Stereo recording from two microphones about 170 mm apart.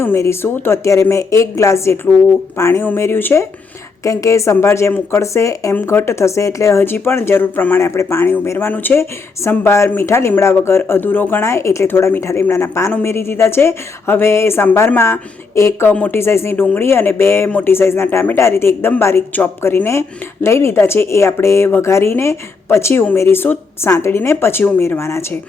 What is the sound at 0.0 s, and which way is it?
A woman's voice, 15° left (ahead or behind).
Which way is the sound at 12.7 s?
15° left (ahead or behind).